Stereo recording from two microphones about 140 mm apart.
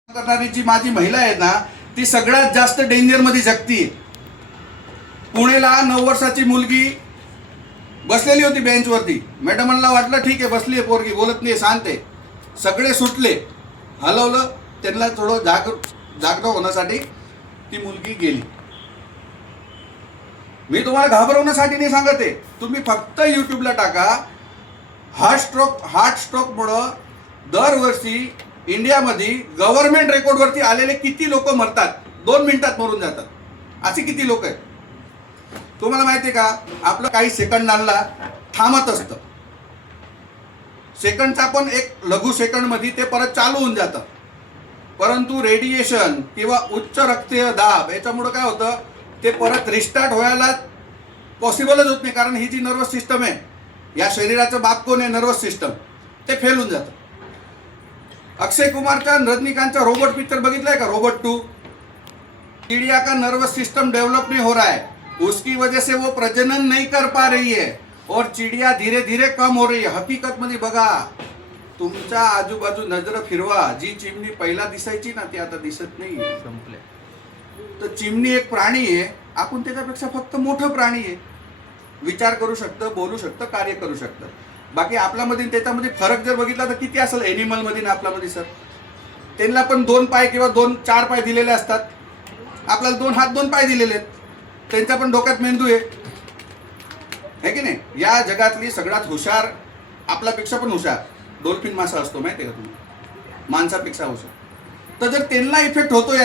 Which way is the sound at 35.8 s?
25° right (ahead or behind).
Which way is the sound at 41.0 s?
25° right (ahead or behind).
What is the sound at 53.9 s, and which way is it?
A man's voice, 25° right (ahead or behind).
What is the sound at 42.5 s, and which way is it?
A man's voice, 25° right (ahead or behind).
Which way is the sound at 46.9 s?
25° right (ahead or behind).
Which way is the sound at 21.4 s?
20° right (ahead or behind).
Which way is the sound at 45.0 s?
25° right (ahead or behind).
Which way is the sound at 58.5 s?
25° right (ahead or behind).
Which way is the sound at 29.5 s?
25° right (ahead or behind).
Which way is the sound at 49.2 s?
25° right (ahead or behind).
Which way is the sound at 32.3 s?
25° right (ahead or behind).